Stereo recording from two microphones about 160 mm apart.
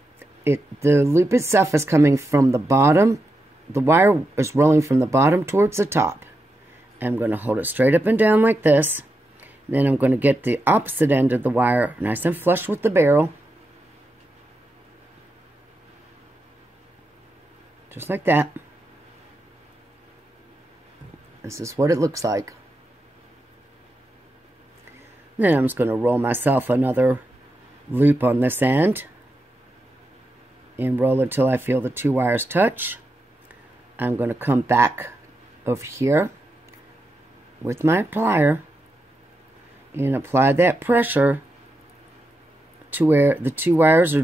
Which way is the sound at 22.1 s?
20° right (ahead or behind).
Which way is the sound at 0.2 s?
15° right (ahead or behind).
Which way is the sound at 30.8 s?
10° right (ahead or behind).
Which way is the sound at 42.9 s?
10° right (ahead or behind).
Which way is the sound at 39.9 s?
15° right (ahead or behind).